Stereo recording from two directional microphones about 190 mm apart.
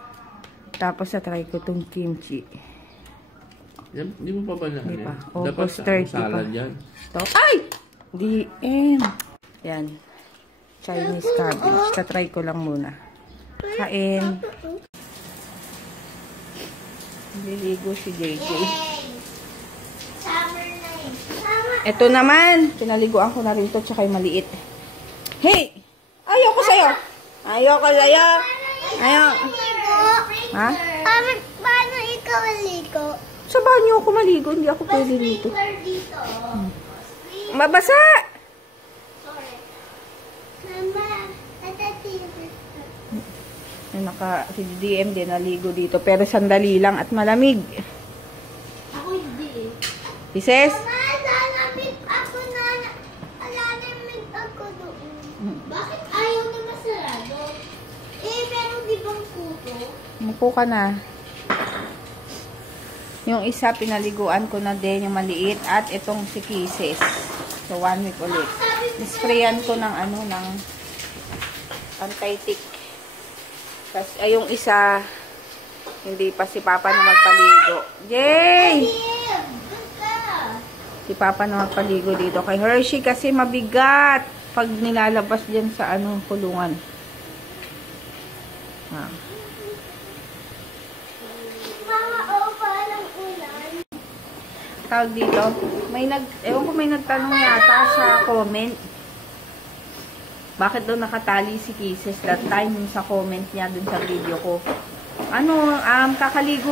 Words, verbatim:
Tapos, na-try ko itong kimchi. Hindi mo pa ba na? Hindi pa. August thirty pa. Ito. Ay! D M. Yan. Chinese cabbage. Ta-try ko lang muna. Kain. Liligo si J J. Ito naman. Pinaliguan ko na rin ito. Tsaka yung maliit. Hey! Ayoko sa'yo. Ayoko sa'yo. Ayoko. Ha? Paano ikaw maligo? Sa banyo ako maligo. Hindi ako pwede dito. Hmm. Mabasa! Sorry. Mama, naka, si D M din naligo dito. Pero sandali lang at malamig. Ako hindi eh. Ises? Mama, lalamig ako na. Lalamig ako doon. Hmm. Bakit ayaw na masarado? Eh, meron di bang kuto? Mupo ka na. Yung isa, pinaliguan ko na din, yung maliit. At itong si Kisses. So, one week ulit. Nisprayan ko ng ano, ng anti-tick. Kasi, ay, yung isa, hindi pa si Papa na magpaligo. Yay! Si Papa na magpaligo dito kay Hershey kasi mabigat pag nilalabas dyan sa ano, kulungan. Ah. Tawag dito, may nag, ewan ko may nagtanong yata sa comment, bakit daw nakatali si Kisses that time sa comment niya dun sa video ko. Ano, um, kakaligo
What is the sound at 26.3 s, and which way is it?
A man's voice, 25° left (ahead or behind).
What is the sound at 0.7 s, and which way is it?
Speech, 15° left (ahead or behind).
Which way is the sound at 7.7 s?
35° left (ahead or behind).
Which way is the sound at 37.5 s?
10° left (ahead or behind).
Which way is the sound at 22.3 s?
20° left (ahead or behind).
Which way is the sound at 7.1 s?
25° left (ahead or behind).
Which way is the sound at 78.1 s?
10° left (ahead or behind).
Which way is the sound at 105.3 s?
5° left (ahead or behind).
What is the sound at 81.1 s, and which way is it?
A woman's voice, centre (ahead or behind).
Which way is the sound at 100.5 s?
10° left (ahead or behind).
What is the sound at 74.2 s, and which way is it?
A woman's voice, 25° left (ahead or behind).